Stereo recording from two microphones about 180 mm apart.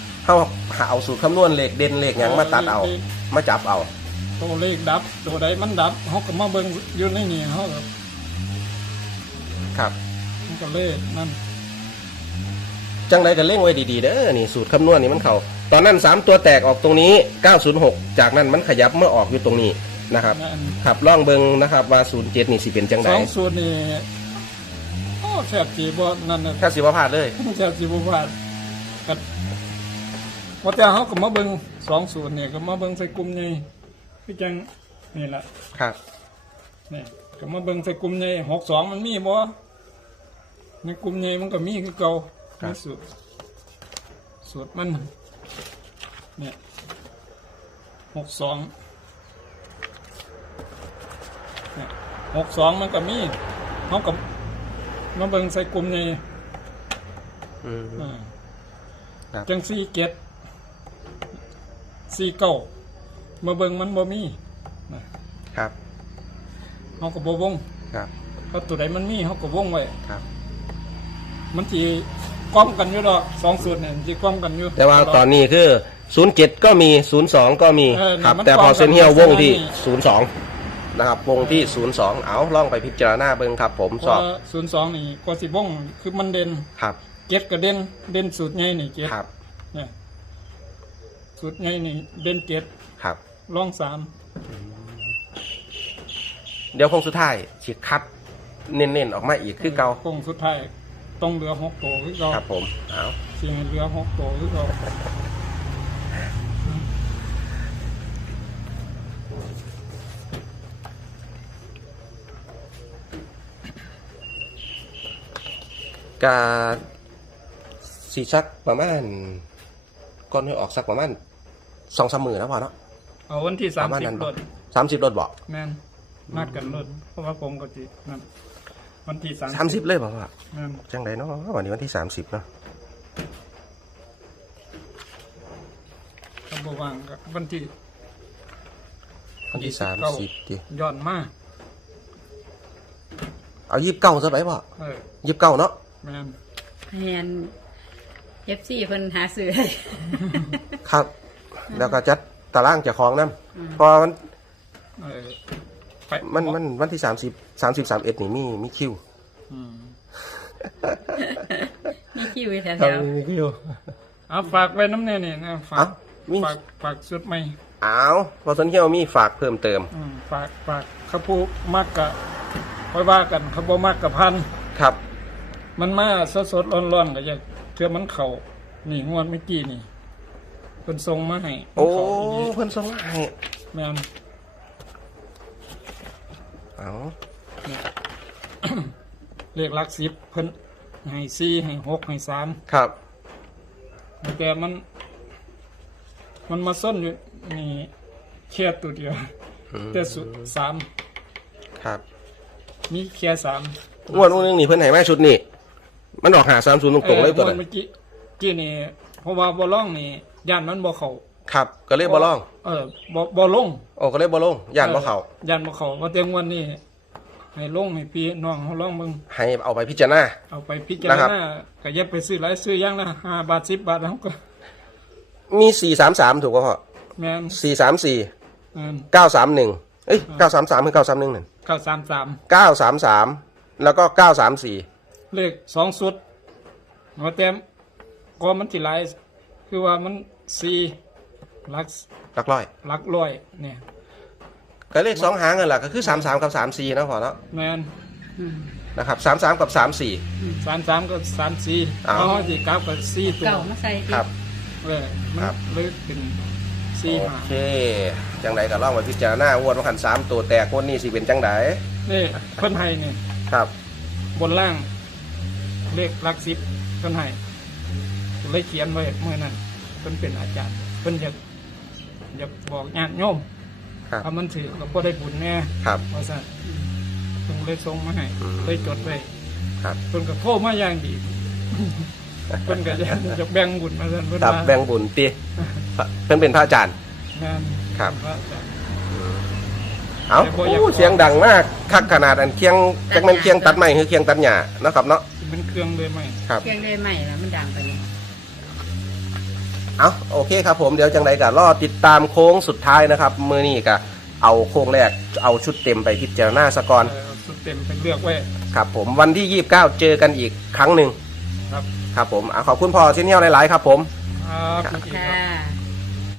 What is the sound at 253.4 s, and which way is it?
Speech, 50° right (ahead or behind).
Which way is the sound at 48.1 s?
35° right (ahead or behind).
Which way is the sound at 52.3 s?
30° right (ahead or behind).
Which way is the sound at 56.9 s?
35° right (ahead or behind).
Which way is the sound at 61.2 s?
35° right (ahead or behind).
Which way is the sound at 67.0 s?
30° right (ahead or behind).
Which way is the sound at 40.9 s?
35° right (ahead or behind).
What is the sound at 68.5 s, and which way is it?
Speech, 30° right (ahead or behind).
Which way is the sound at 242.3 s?
Centre (ahead or behind).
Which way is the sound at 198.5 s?
35° right (ahead or behind).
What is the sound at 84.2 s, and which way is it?
Speech, 30° right (ahead or behind).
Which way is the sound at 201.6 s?
Centre (ahead or behind).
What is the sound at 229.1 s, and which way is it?
A man's voice, 15° right (ahead or behind).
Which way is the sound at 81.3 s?
10° left (ahead or behind).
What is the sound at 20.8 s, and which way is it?
Speech, 55° left (ahead or behind).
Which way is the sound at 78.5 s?
55° left (ahead or behind).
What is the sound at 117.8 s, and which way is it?
A man's voice, 25° right (ahead or behind).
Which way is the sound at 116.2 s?
5° right (ahead or behind).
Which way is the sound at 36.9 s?
40° right (ahead or behind).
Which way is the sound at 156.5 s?
15° right (ahead or behind).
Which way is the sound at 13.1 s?
25° left (ahead or behind).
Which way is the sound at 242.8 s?
20° right (ahead or behind).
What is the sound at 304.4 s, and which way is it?
A man's voice, 15° right (ahead or behind).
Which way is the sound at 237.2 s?
25° right (ahead or behind).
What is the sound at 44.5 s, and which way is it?
Speech, 30° right (ahead or behind).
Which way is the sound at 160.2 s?
20° right (ahead or behind).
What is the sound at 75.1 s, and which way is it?
A man's voice, 55° left (ahead or behind).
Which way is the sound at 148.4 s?
75° right (ahead or behind).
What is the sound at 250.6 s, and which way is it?
Speech, 20° right (ahead or behind).